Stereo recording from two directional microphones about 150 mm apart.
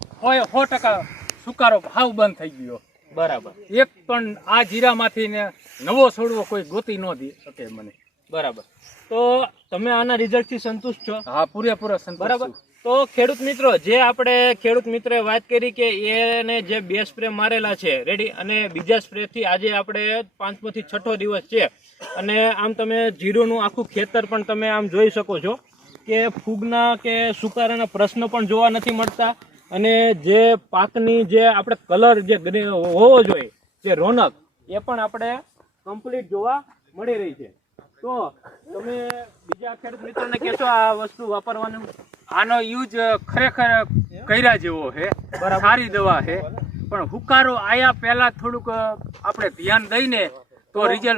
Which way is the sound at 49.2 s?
10° left (ahead or behind).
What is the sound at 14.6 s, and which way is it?
Speech, 45° left (ahead or behind).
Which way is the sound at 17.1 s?
45° left (ahead or behind).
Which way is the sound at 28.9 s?
45° right (ahead or behind).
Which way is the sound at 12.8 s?
30° left (ahead or behind).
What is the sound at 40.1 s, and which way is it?
Speech, 10° left (ahead or behind).